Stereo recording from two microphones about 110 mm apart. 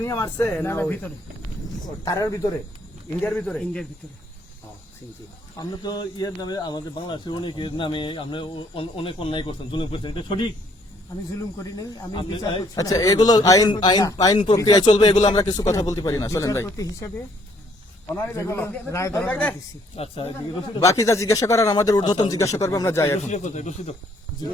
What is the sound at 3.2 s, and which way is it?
Speech, 10° left (ahead or behind).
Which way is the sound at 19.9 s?
65° left (ahead or behind).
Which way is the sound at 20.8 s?
30° left (ahead or behind).